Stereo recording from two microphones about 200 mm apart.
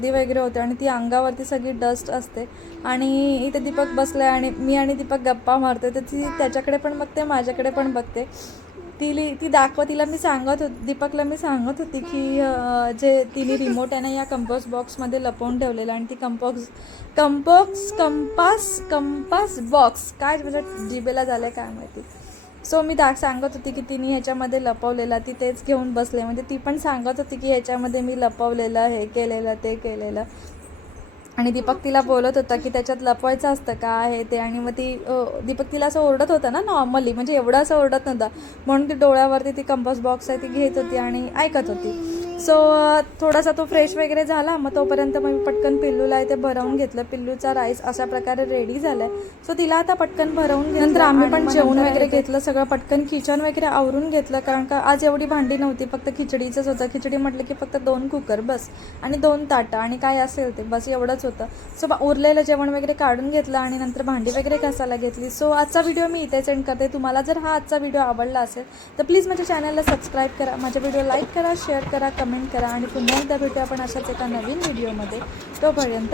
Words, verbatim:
वगैरे होते आणि ती अंगावरती सगळी डस्ट असते आणि इथे दीपक बसलाय आणि मी आणि दीपक गप्पा मारतोय तर ती त्याच्याकडे पण बघते माझ्याकडे पण बघते. ती ती दाखवा तिला मी सांगत होती दीपकला मी सांगत होती की जे तिने रिमोट आहे ना या कंपास बॉक्समध्ये लपवून ठेवलेलं आणि ती कंपॉक्स कंपॉक्स कंपास कंपास बॉक्स काय म्हणजे जिबेला झालं आहे काय माहिती. सो मी दा सांगत होती की तिने ह्याच्यामध्ये लपवलेला ती तेच घेऊन बसले म्हणजे ती पण सांगत होती की ह्याच्यामध्ये मी लपवलेलं हे केलेलं ते केलेलं आणि दीपक तिला बोलत होता की त्याच्यात लपवायचं असतं का आहे ते आणि मग ती दीपक तिला असं ओरडत होता ना नॉर्मली म्हणजे एवढं असं ओरडत नव्हता म्हणून ती डोळ्यावरती ती कंपास बॉक्स आहे ती घेत होती आणि ऐकत होती. सो थोडासा तो फ्रेश वगैरे झाला मग तोपर्यंत मग मी पटकन पिल्लूला आहे ते भरवून घेतलं. पिल्लूचा राईस अशा प्रकारे रेडी झाला आहे सो तिला आता पटकन भरवून घेतलं. नंतर आम्ही पण जेवण वगैरे घेतलं सगळं पटकन किचन वगैरे आवरून घेतलं कारण का आज एवढी भांडी नव्हती फक्त खिचडीचंच होतं. खिचडी म्हटलं की फक्त दोन कुकर बस आणि दोन ताटं आणि काय असेल ते बस एवढंच होतं. सो उरलेलं जेवण वगैरे काढून घेतलं आणि नंतर भांडी वगैरे घासायला घेतली. सो आजचा व्हिडिओ मी इथे सेंड करते. तुम्हाला जर हा आजचा व्हिडिओ आवडला असेल तर प्लीज माझ्या चॅनलला सबस्क्राईब करा माझ्या व्हिडिओ लाईक करा शेअर करा कमेंट करा आणि पुन्हा एकदा भेटू आपण अशाच एका नवीन व्हिडिओमध्ये. तोपर्यंत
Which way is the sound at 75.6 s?
20° left (ahead or behind).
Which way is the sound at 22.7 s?
20° left (ahead or behind).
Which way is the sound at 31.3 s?
20° left (ahead or behind).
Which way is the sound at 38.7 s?
15° left (ahead or behind).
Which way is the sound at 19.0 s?
15° left (ahead or behind).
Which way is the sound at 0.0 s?
20° left (ahead or behind).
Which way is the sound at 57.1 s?
15° left (ahead or behind).